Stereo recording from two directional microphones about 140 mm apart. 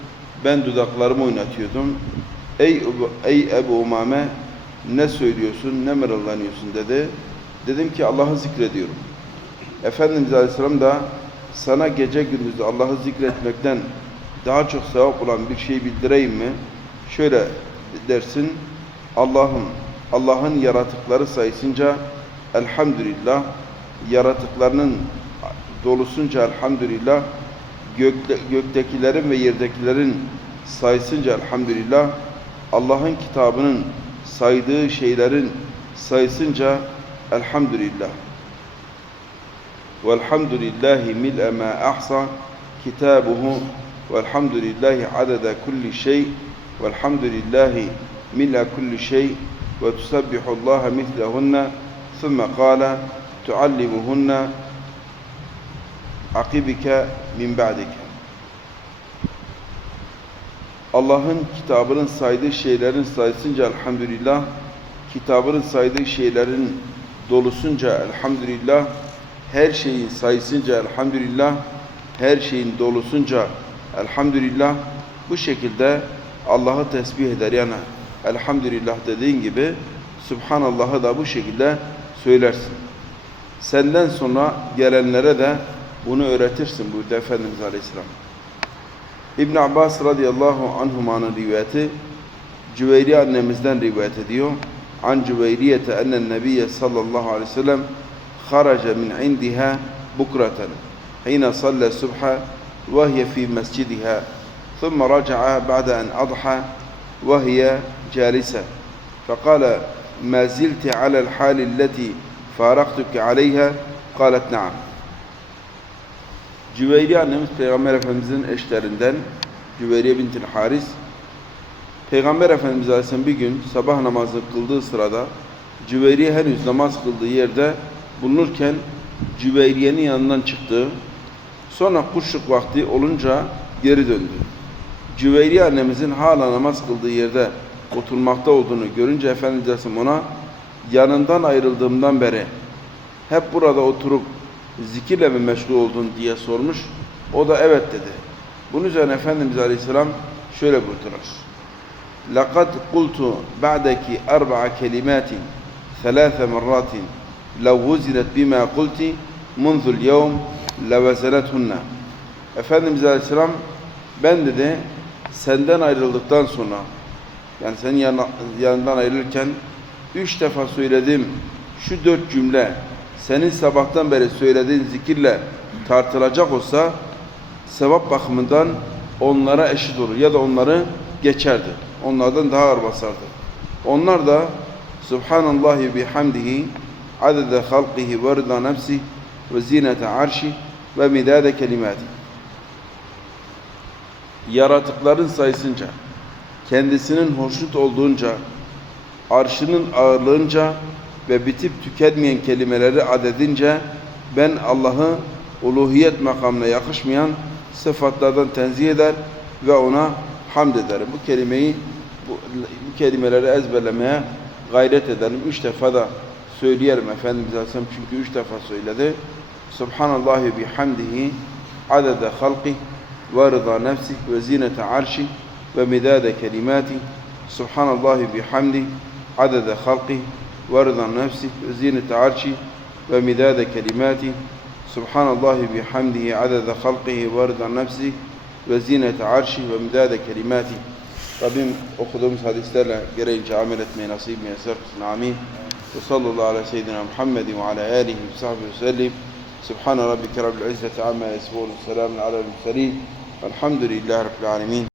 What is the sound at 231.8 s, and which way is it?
A man's voice, 10° left (ahead or behind).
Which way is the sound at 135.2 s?
10° left (ahead or behind).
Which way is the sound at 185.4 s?
15° left (ahead or behind).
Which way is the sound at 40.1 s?
5° left (ahead or behind).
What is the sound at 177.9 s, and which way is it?
A man's voice, 10° left (ahead or behind).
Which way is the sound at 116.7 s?
10° left (ahead or behind).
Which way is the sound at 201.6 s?
10° left (ahead or behind).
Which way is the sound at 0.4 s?
5° left (ahead or behind).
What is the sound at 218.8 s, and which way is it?
Speech, 15° left (ahead or behind).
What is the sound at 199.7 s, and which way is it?
A man's voice, centre (ahead or behind).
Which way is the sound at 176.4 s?
15° left (ahead or behind).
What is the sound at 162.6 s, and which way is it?
A man's voice, 10° left (ahead or behind).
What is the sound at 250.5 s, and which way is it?
A man's voice, 10° left (ahead or behind).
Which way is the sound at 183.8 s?
5° left (ahead or behind).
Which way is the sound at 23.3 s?
5° left (ahead or behind).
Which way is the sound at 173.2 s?
10° left (ahead or behind).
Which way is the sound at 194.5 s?
5° left (ahead or behind).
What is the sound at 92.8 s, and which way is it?
A man's voice, 10° left (ahead or behind).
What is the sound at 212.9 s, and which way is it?
Speech, 10° left (ahead or behind).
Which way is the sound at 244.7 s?
5° right (ahead or behind).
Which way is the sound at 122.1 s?
10° left (ahead or behind).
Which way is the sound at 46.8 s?
5° left (ahead or behind).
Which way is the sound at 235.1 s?
10° left (ahead or behind).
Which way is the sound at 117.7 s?
Centre (ahead or behind).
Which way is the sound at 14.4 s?
5° left (ahead or behind).